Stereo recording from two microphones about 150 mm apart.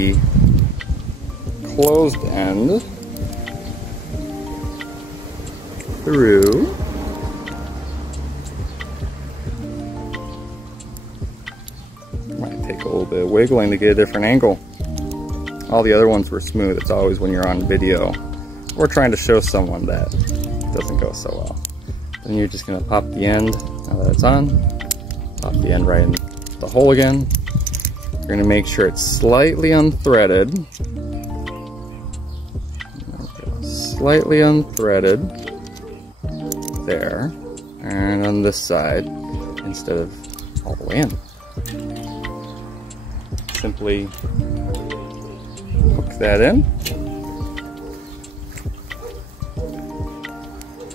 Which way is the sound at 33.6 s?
25° left (ahead or behind).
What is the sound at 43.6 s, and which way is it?
Speech, 15° left (ahead or behind).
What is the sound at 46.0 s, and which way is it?
Speech, 15° left (ahead or behind).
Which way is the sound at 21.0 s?
25° left (ahead or behind).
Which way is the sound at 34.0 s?
25° left (ahead or behind).